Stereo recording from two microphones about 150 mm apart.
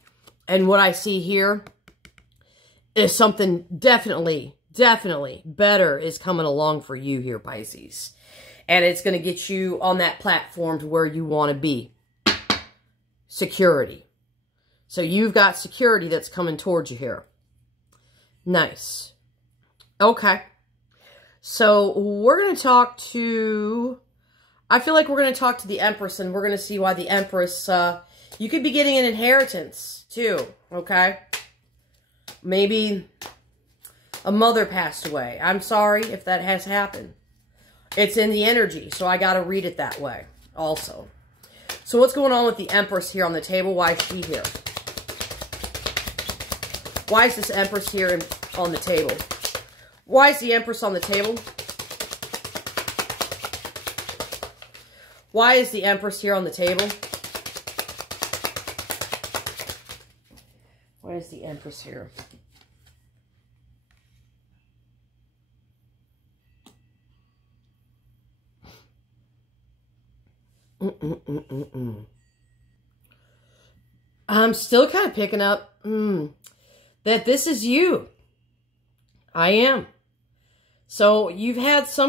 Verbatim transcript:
And what I see here is something definitely, definitely better is coming along for you here, Pisces. And it's going to get you on that platform to where you want to be. Security. So you've got security that's coming towards you here. Nice. Okay. So we're going to talk to... I feel like we're going to talk to the Empress, and we're going to see why the Empress... Uh, you could be getting an inheritance, too. Okay? Maybe a mother passed away. I'm sorry if that has happened. It's in the energy, so I got to read it that way also. So what's going on with the Empress here on the table? Why is she here? Why is this Empress here in, on the table? Why is the Empress on the table? Why is the Empress here on the table? Why is the Empress here? Mm-mm-mm-mm-mm. I'm still kind of picking up mm, that this is you. I am. So you've had some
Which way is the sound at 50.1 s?
25° left (ahead or behind).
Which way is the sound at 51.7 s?
30° left (ahead or behind).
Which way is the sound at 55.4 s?
30° left (ahead or behind).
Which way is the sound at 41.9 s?
20° left (ahead or behind).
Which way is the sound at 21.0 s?
20° left (ahead or behind).